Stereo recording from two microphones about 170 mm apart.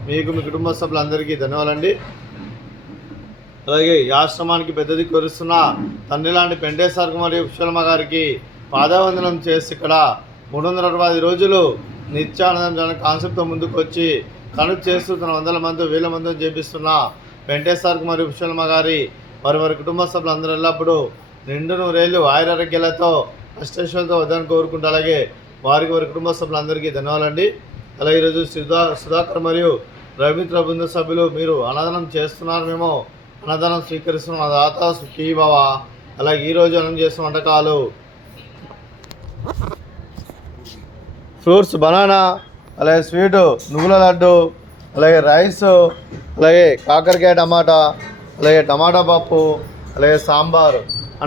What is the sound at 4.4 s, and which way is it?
A man's voice, 20° right (ahead or behind).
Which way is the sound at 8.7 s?
20° right (ahead or behind).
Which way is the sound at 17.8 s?
20° right (ahead or behind).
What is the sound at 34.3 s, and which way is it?
A man's voice, 20° right (ahead or behind).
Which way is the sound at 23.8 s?
20° right (ahead or behind).